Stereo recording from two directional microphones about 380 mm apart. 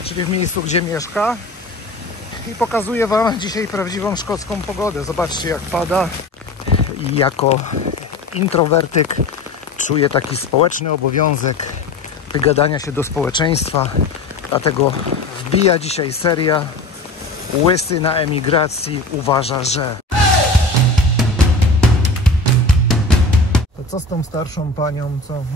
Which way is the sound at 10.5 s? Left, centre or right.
Right.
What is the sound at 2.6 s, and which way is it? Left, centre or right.
Speech, centre.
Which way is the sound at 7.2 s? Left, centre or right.
Centre.